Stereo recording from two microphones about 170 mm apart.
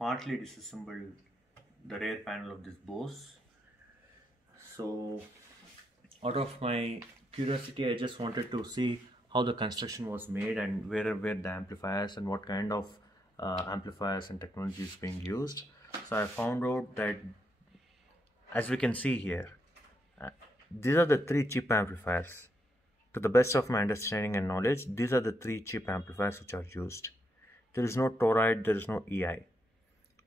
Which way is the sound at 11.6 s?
20° left (ahead or behind).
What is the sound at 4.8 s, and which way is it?
Speech, 25° right (ahead or behind).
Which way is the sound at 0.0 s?
Centre (ahead or behind).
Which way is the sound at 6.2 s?
35° right (ahead or behind).